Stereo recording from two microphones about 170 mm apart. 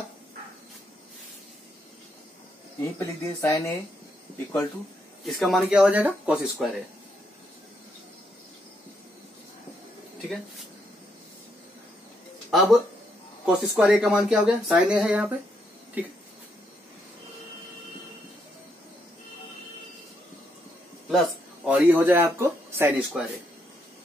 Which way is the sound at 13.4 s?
5° right (ahead or behind).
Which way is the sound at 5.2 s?
Centre (ahead or behind).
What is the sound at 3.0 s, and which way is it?
Speech, 20° left (ahead or behind).